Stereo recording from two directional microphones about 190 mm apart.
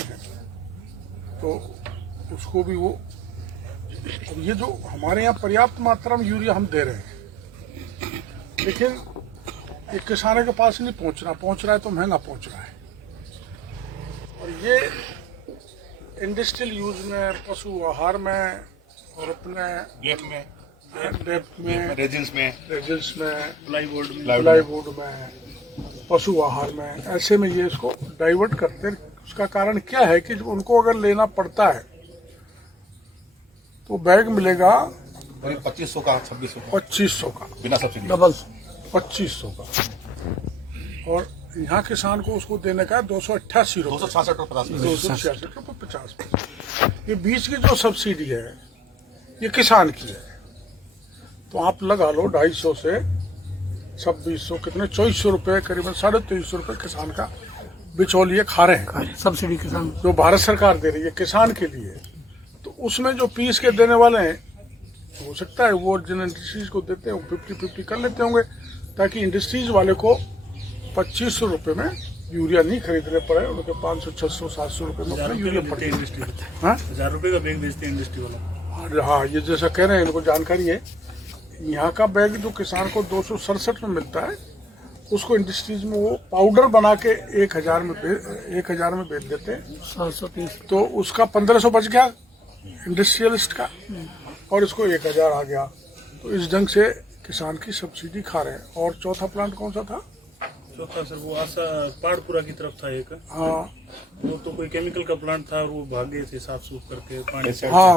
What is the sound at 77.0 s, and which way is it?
Speech, 60° right (ahead or behind).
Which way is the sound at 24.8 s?
15° right (ahead or behind).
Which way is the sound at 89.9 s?
15° left (ahead or behind).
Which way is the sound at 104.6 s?
55° right (ahead or behind).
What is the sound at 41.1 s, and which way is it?
Speech, 55° right (ahead or behind).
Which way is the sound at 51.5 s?
Centre (ahead or behind).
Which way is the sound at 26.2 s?
15° right (ahead or behind).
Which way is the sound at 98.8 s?
15° right (ahead or behind).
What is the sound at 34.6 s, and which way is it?
A man's voice, 15° right (ahead or behind).